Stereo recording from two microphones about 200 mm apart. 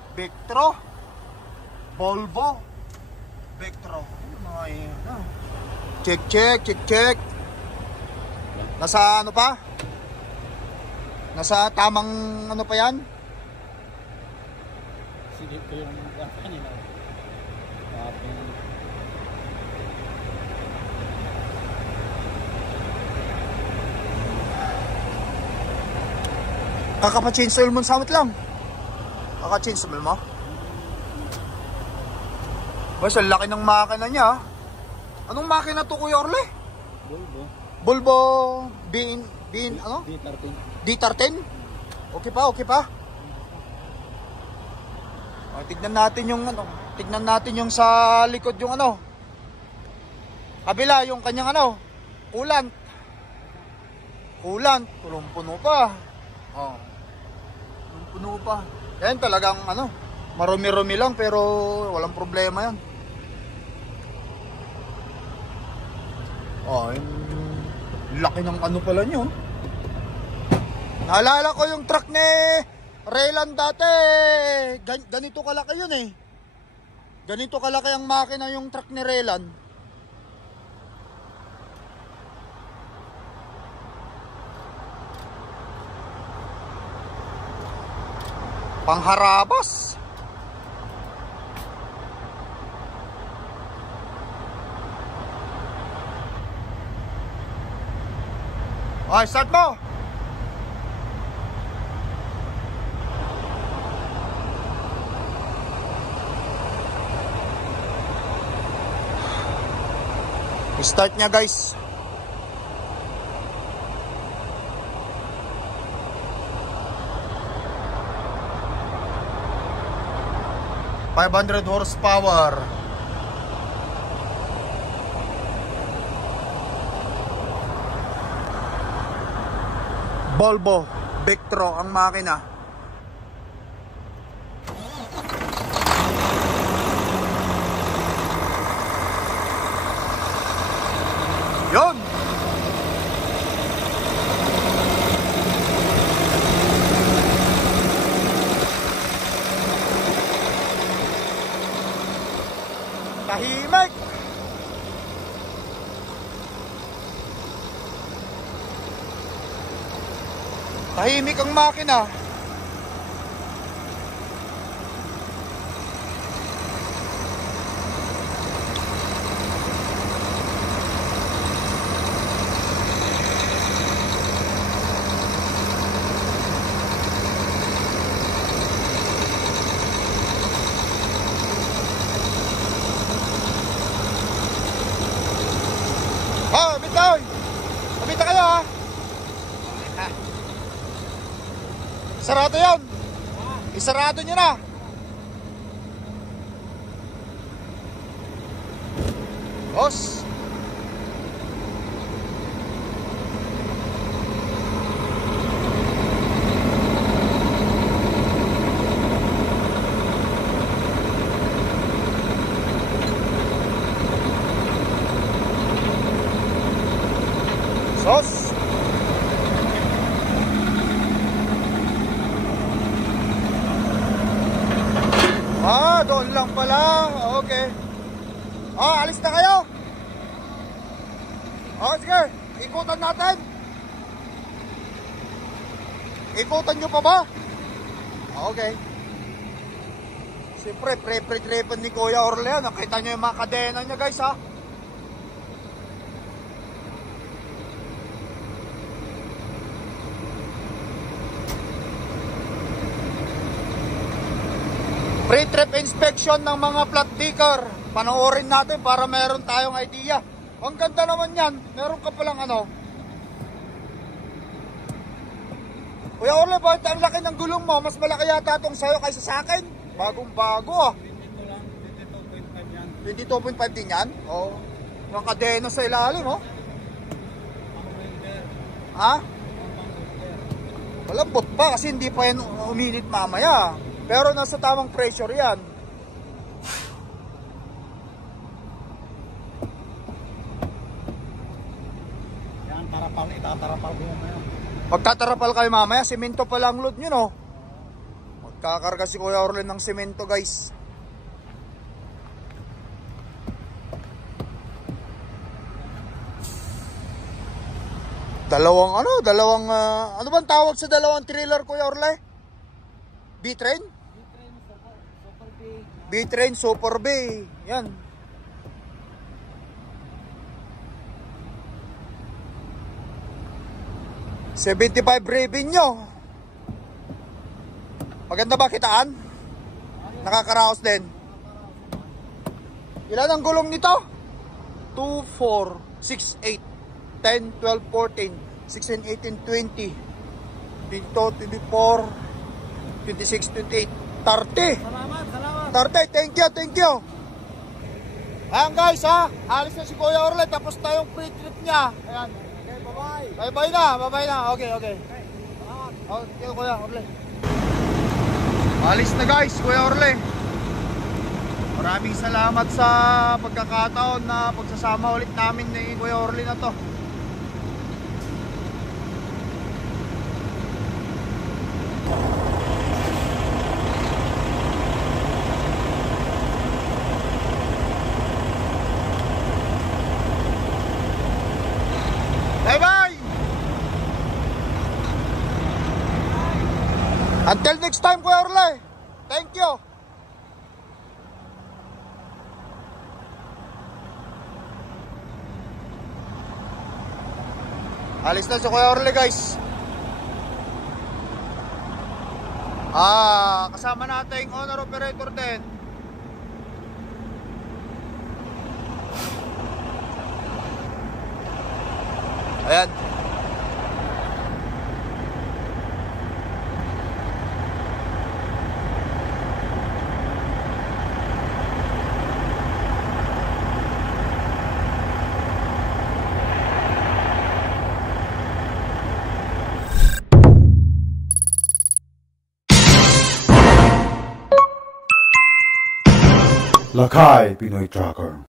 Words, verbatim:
Victro, Volvo, Victro. Mga yan. Check, check, check, check. Nasa ano pa? Nasa tamang ano pa yan? Sige ko yung kanina. Kakapa-change oil mo samot lang. Kaka-change oil mo? Mas ang laki ng makina niya. Anong makina to, Kuya Orle? Volvo. Volvo bin bin ano? D thirteen. D thirteen? Okay pa, okay pa. O, tignan natin yung ano, tignan natin yung sa likod yung ano. Kabila yung kanyang ano, coolant. Coolant, punong-puno pa. Oh. Puno pa. Yan talagang ano, marumi-rumi lang pero walang problema yan. Oh, yung laki ng ano pala nyo. Naalala ko yung truck ni Raylan dati. Gan ganito kalaki yun eh. Ganito kalaki ang makina yung truck ni Raylan. Pangharabas. Okay, start mo. Start niya, guys. five hundred horsepower. Volvo Victro ang makina. Yun. Tahimik. Tahimik ang makina. Oh, bitaw! Kabita kayo ha! Sarado yun! Isarado nyo na! Boss! Sos! Ah, doon lang pala. Okay. Oh, alis na kayo. Oh, sige. Ikutan natin. Ikutan nyo pa ba? Okay. Siyempre, pre-pre-trepan ni Kuya Orlean. Nakita nyo yung mga kadena niya, guys, ha? Pre-trip inspection ng mga flat decker. Panoorin natin para meron tayong idea. Ang ganda naman yan. Meron ka palang ano. Kuya Orle, bakit ang laki ng gulong mo? Mas malaki yata itong sayo kaysa sa akin. Bagong bago ah. twenty-two point five din yan? Oo. Oh. Yung kadena sa ilalim oh. Ha? Malambot pa kasi hindi pa yan uminit mamaya. Pero nasa tamang pressure yan. Yan, tarapal, itatarapal ko mamaya. Magtatarapal kayo mamaya, simento pa lang load nyo, no? Magkakarga si Kuya Orlen ng simento, guys. Dalawang ano, dalawang, uh, ano bang tawag sa dalawang trailer, Kuya Orle? B-Train? B-Train, Super, Super B. B-Train, Super B. Yan. seventy-five revenue. Maganda ba kitaan? Nakakaraos din. Ilan ang gulong nito? two, four, six, eight, ten, twelve, fourteen, sixteen, eighteen, twenty, twenty-two, twenty-four, twenty-six, twenty-eight, thirty. Salamat, salamat. thirty, thank you, thank you. Ayan guys ha, alis na si Kuya Orle, tapos tayong pre-trip niya. Ayan. Okay, bye-bye. Bye-bye na, bye-bye na. Okay, okay. Salamat. Okay, Kuya Orle. Alis na guys, Kuya Orle. Maraming salamat sa pagkakataon na pagsasama ulit namin ni Kuya Orle na to. Bye-bye! Until next time, Kuya Orle. Thank you. Alis na si Kuya Orle guys. Ah, kasama natin yung owner operator din. Ayan. Lakay Pinoy Tracker.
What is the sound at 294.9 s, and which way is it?
Speech, 10° left (ahead or behind).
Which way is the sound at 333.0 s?
20° left (ahead or behind).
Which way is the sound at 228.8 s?
10° left (ahead or behind).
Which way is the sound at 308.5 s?
15° left (ahead or behind).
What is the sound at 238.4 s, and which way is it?
Speech, 15° left (ahead or behind).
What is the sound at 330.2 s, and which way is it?
Speech, 15° left (ahead or behind).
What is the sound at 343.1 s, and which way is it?
Speech, 10° left (ahead or behind).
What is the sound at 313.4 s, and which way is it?
Speech, 20° left (ahead or behind).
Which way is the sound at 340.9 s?
10° left (ahead or behind).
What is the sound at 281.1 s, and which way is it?
Speech, 15° left (ahead or behind).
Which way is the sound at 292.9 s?
55° left (ahead or behind).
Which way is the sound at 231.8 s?
10° left (ahead or behind).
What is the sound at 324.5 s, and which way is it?
Speech, 15° left (ahead or behind).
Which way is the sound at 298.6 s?
10° left (ahead or behind).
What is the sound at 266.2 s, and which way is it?
Speech, 10° left (ahead or behind).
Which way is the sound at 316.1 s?
15° left (ahead or behind).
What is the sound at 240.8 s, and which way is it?
Speech, 15° left (ahead or behind).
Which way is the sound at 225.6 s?
10° left (ahead or behind).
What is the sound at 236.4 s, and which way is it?
Speech, 20° left (ahead or behind).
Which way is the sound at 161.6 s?
5° left (ahead or behind).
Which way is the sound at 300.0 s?
15° left (ahead or behind).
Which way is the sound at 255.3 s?
5° left (ahead or behind).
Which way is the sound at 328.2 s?
10° left (ahead or behind).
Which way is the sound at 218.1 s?
10° left (ahead or behind).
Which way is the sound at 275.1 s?
10° left (ahead or behind).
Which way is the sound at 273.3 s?
20° left (ahead or behind).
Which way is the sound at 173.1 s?
60° left (ahead or behind).